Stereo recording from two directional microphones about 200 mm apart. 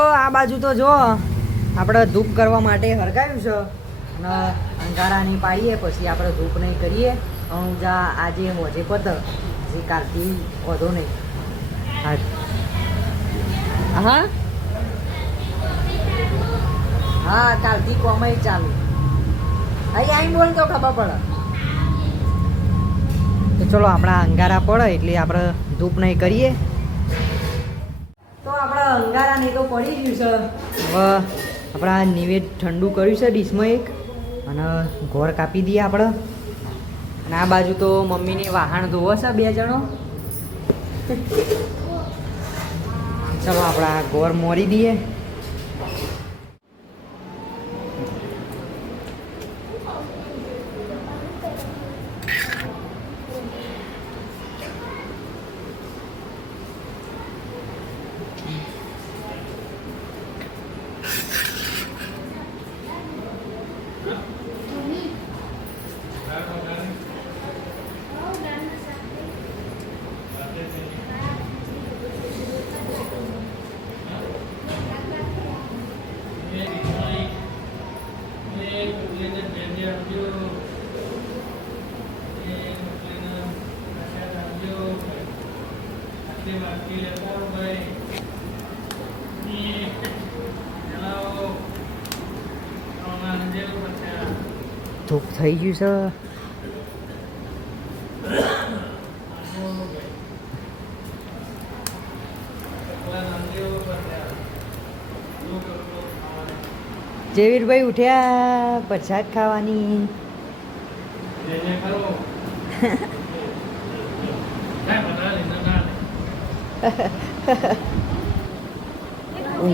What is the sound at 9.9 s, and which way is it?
Speech, 15° right (ahead or behind).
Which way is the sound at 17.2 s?
15° right (ahead or behind).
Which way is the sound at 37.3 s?
5° left (ahead or behind).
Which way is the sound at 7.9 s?
10° right (ahead or behind).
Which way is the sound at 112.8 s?
5° left (ahead or behind).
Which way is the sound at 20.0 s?
15° right (ahead or behind).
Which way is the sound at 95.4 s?
15° right (ahead or behind).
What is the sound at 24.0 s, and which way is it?
A woman's voice, centre (ahead or behind).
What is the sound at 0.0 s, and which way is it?
A man's voice, centre (ahead or behind).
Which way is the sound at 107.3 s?
Centre (ahead or behind).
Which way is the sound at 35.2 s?
5° right (ahead or behind).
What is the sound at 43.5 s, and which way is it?
A woman's voice, 5° left (ahead or behind).